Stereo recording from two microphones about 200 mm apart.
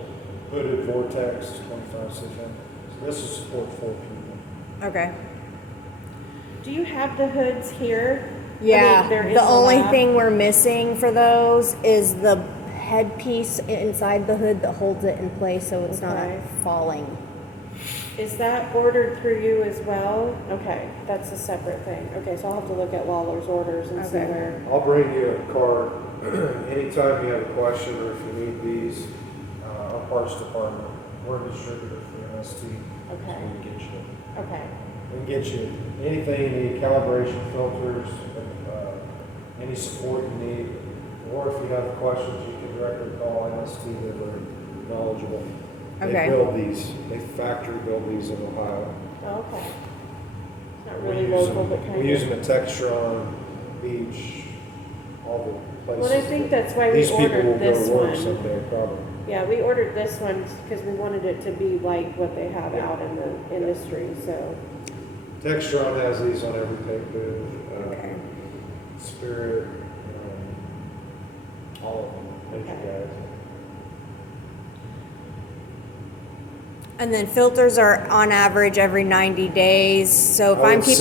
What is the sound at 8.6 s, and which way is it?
A woman's voice, 50° left (ahead or behind).